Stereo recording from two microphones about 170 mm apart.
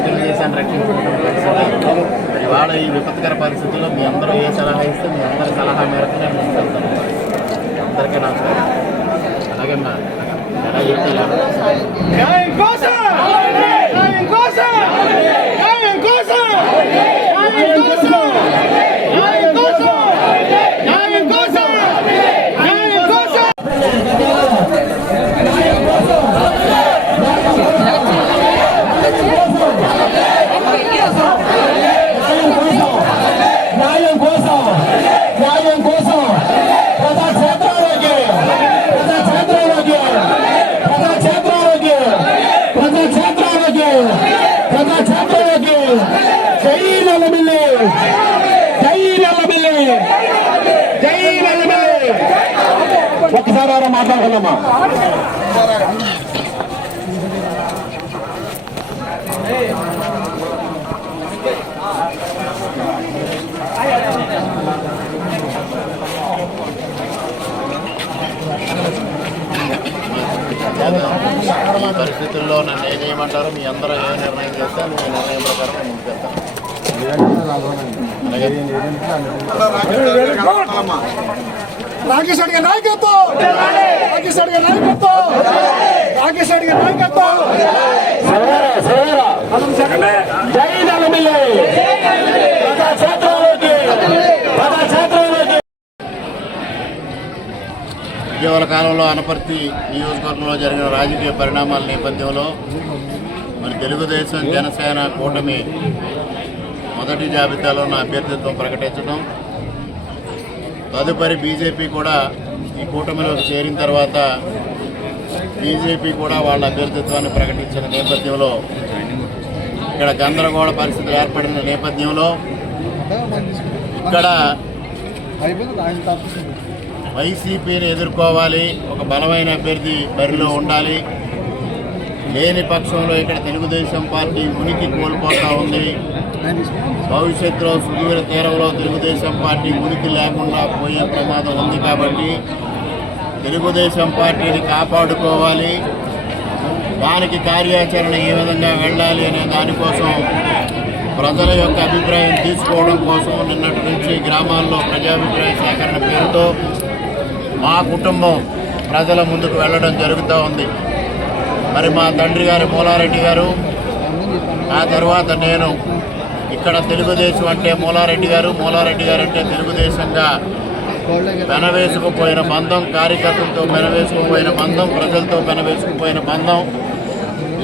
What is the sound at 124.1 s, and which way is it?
A man's voice, 30° right (ahead or behind).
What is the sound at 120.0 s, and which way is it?
Speech, 35° right (ahead or behind).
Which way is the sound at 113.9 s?
30° right (ahead or behind).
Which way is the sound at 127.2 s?
35° right (ahead or behind).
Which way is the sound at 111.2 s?
30° right (ahead or behind).